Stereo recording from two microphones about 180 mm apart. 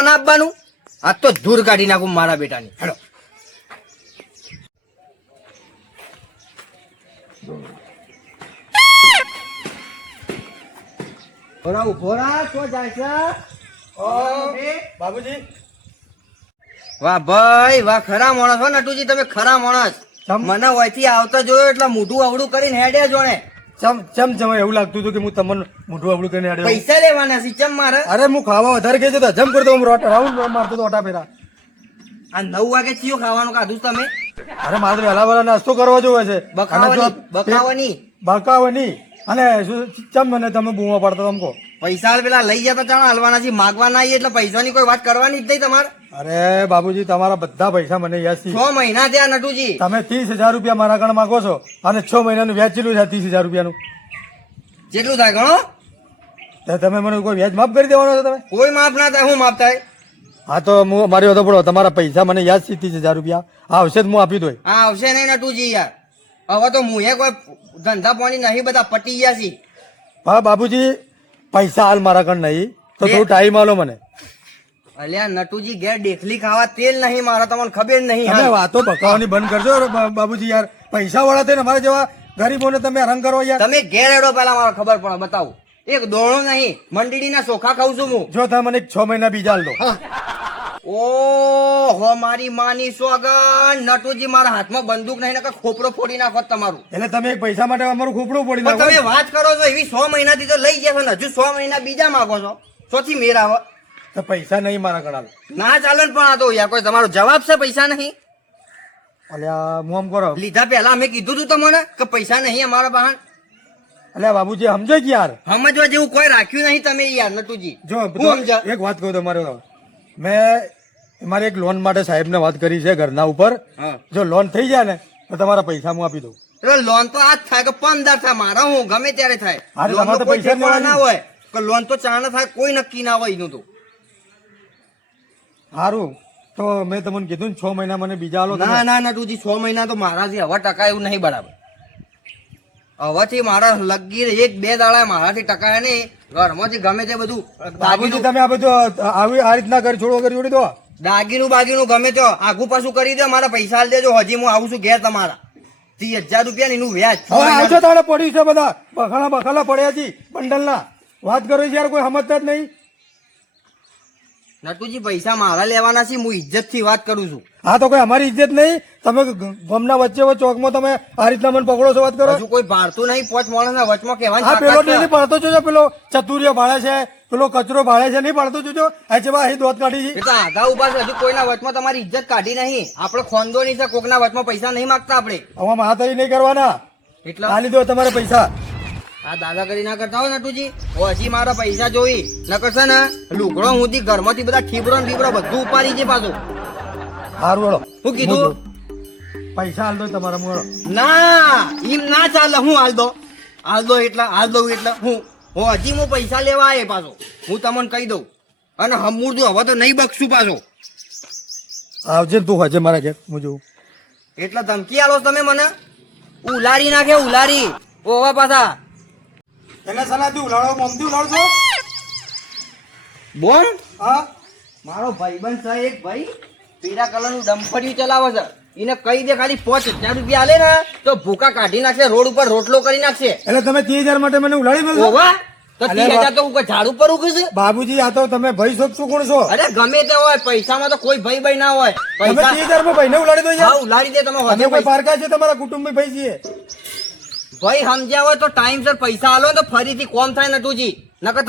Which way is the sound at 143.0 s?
20° left (ahead or behind).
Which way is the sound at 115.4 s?
55° left (ahead or behind).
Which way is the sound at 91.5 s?
25° left (ahead or behind).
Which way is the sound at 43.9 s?
40° left (ahead or behind).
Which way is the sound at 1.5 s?
10° left (ahead or behind).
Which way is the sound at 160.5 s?
15° left (ahead or behind).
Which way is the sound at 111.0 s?
15° left (ahead or behind).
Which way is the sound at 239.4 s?
15° left (ahead or behind).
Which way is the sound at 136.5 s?
10° right (ahead or behind).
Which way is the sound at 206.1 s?
10° left (ahead or behind).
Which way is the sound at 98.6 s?
20° left (ahead or behind).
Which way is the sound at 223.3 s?
70° left (ahead or behind).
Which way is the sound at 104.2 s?
10° right (ahead or behind).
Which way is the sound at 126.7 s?
20° left (ahead or behind).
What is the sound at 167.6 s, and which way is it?
A man's voice, 10° right (ahead or behind).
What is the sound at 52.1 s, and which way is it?
A man's voice, 15° right (ahead or behind).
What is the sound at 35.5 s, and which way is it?
A man's voice, 15° right (ahead or behind).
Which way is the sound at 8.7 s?
Centre (ahead or behind).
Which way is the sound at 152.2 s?
20° left (ahead or behind).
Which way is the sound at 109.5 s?
15° left (ahead or behind).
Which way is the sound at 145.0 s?
25° left (ahead or behind).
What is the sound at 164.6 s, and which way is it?
A man's voice, 10° left (ahead or behind).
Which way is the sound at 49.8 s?
10° right (ahead or behind).